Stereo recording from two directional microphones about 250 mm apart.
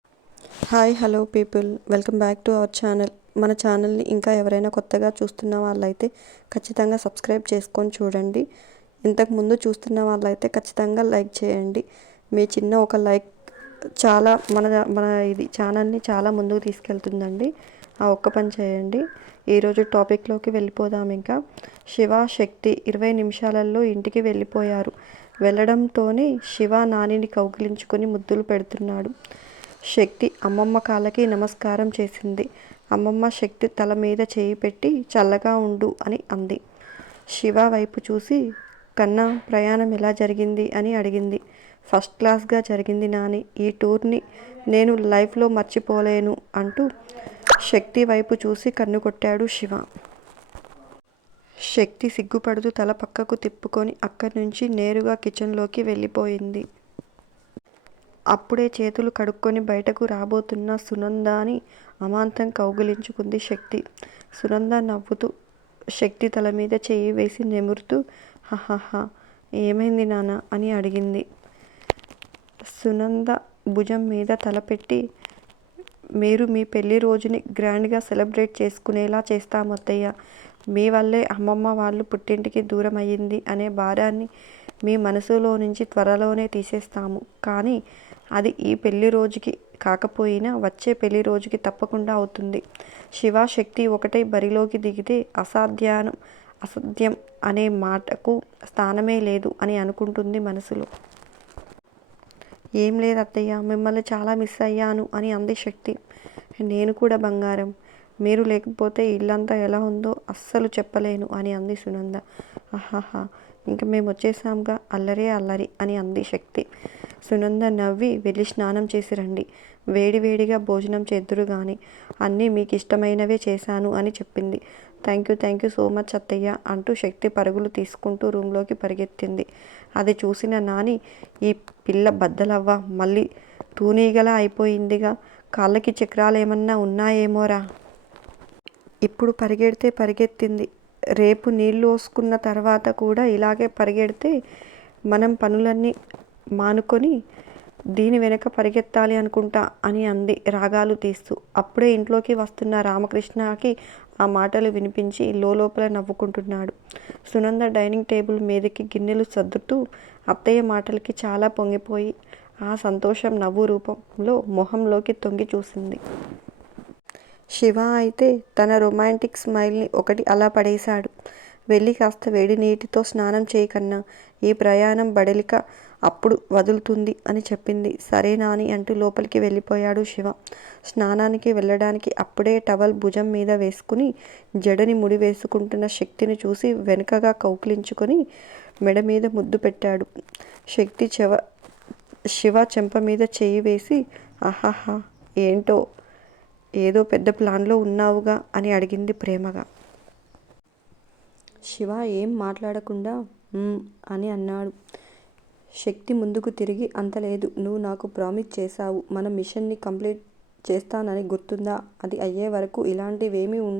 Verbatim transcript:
Hi hello people, welcome back to our channel. మన ఛానల్ని ఇంకా ఎవరైనా కొత్తగా చూస్తున్న వాళ్ళైతే ఖచ్చితంగా సబ్స్క్రైబ్ చేసుకొని చూడండి. ఇంతకుముందు చూస్తున్న వాళ్ళైతే ఖచ్చితంగా లైక్ చేయండి. మీ చిన్న ఒక లైక్ చాలా మన మన ఇది ఛానల్ని చాలా ముందుకు తీసుకెళ్తుందండి. ఆ ఒక్క పని చేయండి. ఈరోజు టాపిక్లోకి వెళ్ళిపోదాం. ఇంకా శివ శక్తి ఇరవై నిమిషాలలో ఇంటికి వెళ్ళిపోయారు. వెళ్ళడంతోనే శివ నానిని కౌగిలించుకొని ముద్దులు పెడుతున్నాడు. శక్తి అమ్మమ్మ కాళ్ళకి నమస్కారం చేసింది. అమ్మమ్మ శక్తి తల మీద చేయి పెట్టి చల్లగా ఉండు అని అంది. శివ వైపు చూసి కన్నా ప్రయాణం ఎలా జరిగింది అని అడిగింది. ఫస్ట్ క్లాస్గా జరిగింది నాని, ఈ టూర్ని నేను లైఫ్లో మర్చిపోలేను అంటూ శక్తి వైపు చూసి కన్ను కొట్టాడు శివ. శక్తి సిగ్గుపడుతూ తల పక్కకు తిప్పుకొని అక్కడి నుంచి నేరుగా కిచెన్లోకి వెళ్ళిపోయింది. అప్పుడే చేతులు కడుక్కొని బయటకు రాబోతున్న సునందాని అమాంతం కౌగిలించుకుంది శక్తి. సునంద నవ్వుతూ శక్తి తల మీద చేయి వేసి నెమురుతూ హహహా ఏమైంది నాన్న అని అడిగింది. సునంద భుజం మీద తల పెట్టి మీరు మీ పెళ్లి రోజుని గ్రాండ్గా సెలబ్రేట్ చేసుకునేలా చేస్తాం అత్తయ్య. మీ వల్లే అమ్మమ్మ వాళ్ళు పుట్టింటికి దూరం అయ్యింది అనే భారాన్ని మీ మనసులో నుంచి త్వరలోనే తీసేస్తాము. కానీ అది ఈ పెళ్లి రోజుకి కాకపోయినా వచ్చే పెళ్లి రోజుకి తప్పకుండా అవుతుంది. శివ శక్తి ఒకటై బరిలోకి దిగితే అసాధ్యానం అసాధ్యం అనే మాటకు స్థానమే లేదు అని అనుకుంటుంది మనసులో. ఏం లేదు అత్తయ్య, మిమ్మల్ని చాలా మిస్ అయ్యాను అని అంది శక్తి. నేను కూడా బంగారం, మీరు లేకపోతే ఇల్లంతా ఎలా ఉందో అస్సలు చెప్పలేను అని అంది సునంద. ఆహాహా ఇంకా మేము వచ్చేసాంగా, అల్లరే అల్లరి అని అంది శక్తి. సునంద నవ్వి వెళ్ళి స్నానం చేసి రండి, వేడివేడిగా భోజనం చేద్దురు కానీ అన్నీ మీకు ఇష్టమైనవే చేశాను అని చెప్పింది. Thank you thank you so much అత్తయ్య అంటూ శక్తి పరుగులు తీసుకుంటూ రూమ్లోకి పరిగెత్తింది. అది చూసిన నాని ఈ పిల్ల బద్దలవ్వ మళ్ళీ తూనీగలా అయిపోయిందిగా, కాళ్ళకి చక్రాలు ఏమన్నా ఉన్నాయేమోరా. ఇప్పుడు పరిగెడితే పరిగెత్తింది, రేపు నీళ్ళు పోసుకున్న తర్వాత కూడా ఇలాగే పరిగెడితే మనం పనులన్నీ మానుకొని దీని వెనక పరిగెత్తాలి అనుకుంటా అని అంది రాగాలు తీస్తూ. అప్పుడే ఇంట్లోకి వస్తున్న రామకృష్ణకి ఆ మాటలు వినిపించి లోపల నవ్వుకుంటున్నాడు. సునంద డైనింగ్ టేబుల్ మీదకి గిన్నెలు సర్దుతూ అత్తయ్య మాటలకి చాలా పొంగిపోయి ఆ సంతోషం నవ్వు రూపంలో మొహంలోకి తొంగి చూసింది. శివ అయితే తన రొమాంటిక్ స్మైల్ని ఒకటి అలా పడేశాడు. వెళ్ళి కాస్త వేడి నీటితో స్నానం చేయకన్నా, ఈ ప్రయాణం బడలిక అప్పుడు వదులుతుంది అని చెప్పింది. సరే నాని అంటూ లోపలికి వెళ్ళిపోయాడు శివ. స్నానానికి వెళ్ళడానికి అప్పుడే టవల్ భుజం మీద వేసుకుని జడని ముడి వేసుకుంటున్న శక్తిని చూసి వెనుకగా కౌకిలించుకొని మెడ మీద ముద్దు పెట్టాడు. శక్తి చెవ శివ చెంప మీద చేయి వేసి ఆహాహా ఏంటో ఏదో పెద్ద ప్లాన్లో ఉన్నావుగా అని అడిగింది ప్రేమగా. శివ ఏం మాట్లాడకుండా అని అన్నాడు. శక్తి ముందుకు తిరిగి అంతలేదు, నువ్వు నాకు ప్రామిస్ చేశావు మన మిషన్ని కంప్లీట్ చేస్తానని, గుర్తుందా? అది అయ్యే వరకు ఇలాంటివేమీ ఉండ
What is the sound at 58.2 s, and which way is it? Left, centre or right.
Speech, right.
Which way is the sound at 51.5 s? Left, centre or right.
Right.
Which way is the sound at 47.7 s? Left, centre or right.
Right.